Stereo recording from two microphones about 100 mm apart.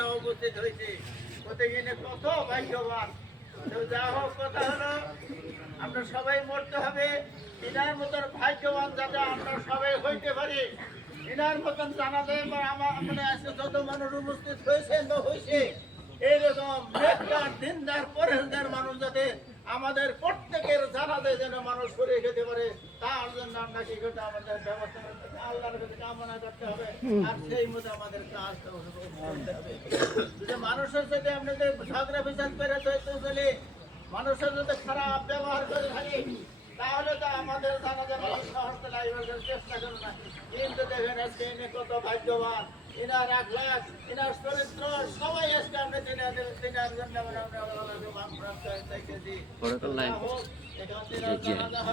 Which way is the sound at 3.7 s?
10° left (ahead or behind).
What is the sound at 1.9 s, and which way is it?
A man's voice, 20° left (ahead or behind).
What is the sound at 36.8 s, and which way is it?
A man's voice, 25° left (ahead or behind).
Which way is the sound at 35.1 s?
5° left (ahead or behind).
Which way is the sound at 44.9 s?
55° left (ahead or behind).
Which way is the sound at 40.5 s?
40° left (ahead or behind).